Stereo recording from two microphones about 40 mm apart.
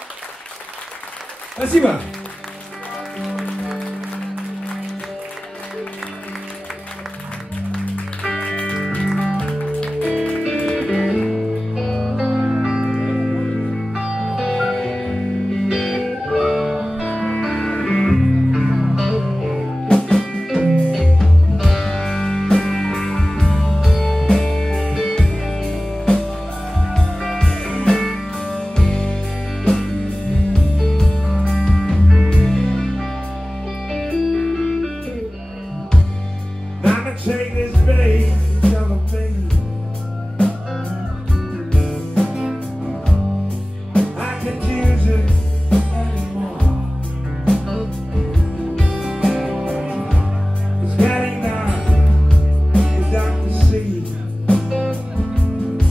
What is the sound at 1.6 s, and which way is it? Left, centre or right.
Speech, left.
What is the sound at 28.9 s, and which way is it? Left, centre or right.
Music, left.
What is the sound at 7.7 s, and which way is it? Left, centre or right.
Music, left.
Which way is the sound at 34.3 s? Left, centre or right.
Centre.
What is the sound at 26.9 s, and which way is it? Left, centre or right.
Music, centre.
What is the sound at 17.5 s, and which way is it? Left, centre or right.
Music, centre.